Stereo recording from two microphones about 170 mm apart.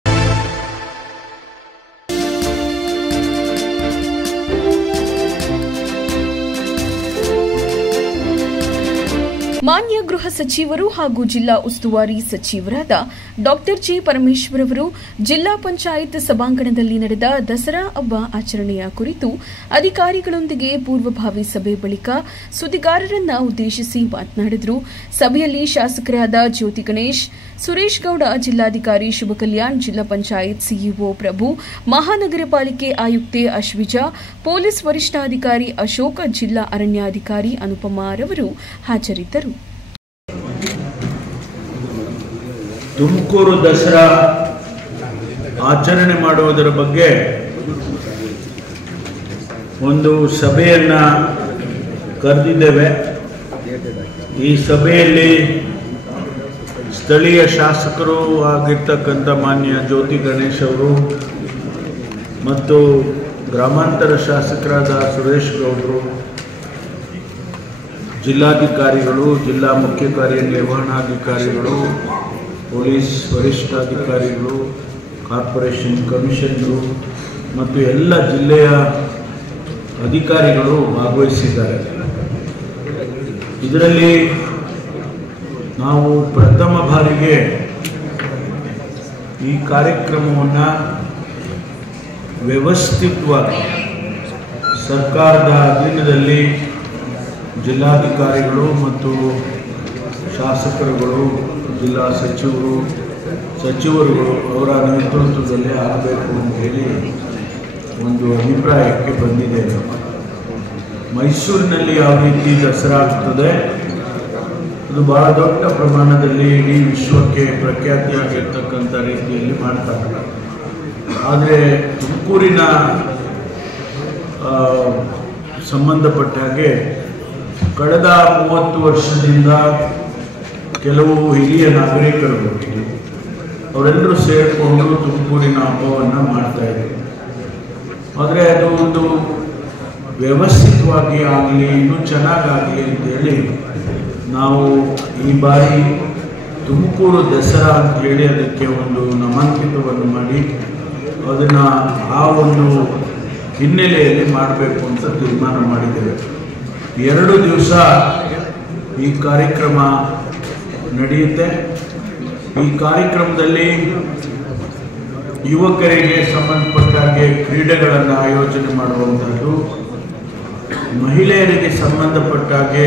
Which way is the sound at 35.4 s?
10° right (ahead or behind).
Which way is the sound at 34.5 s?
90° right.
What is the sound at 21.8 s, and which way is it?
A woman's voice, 15° right (ahead or behind).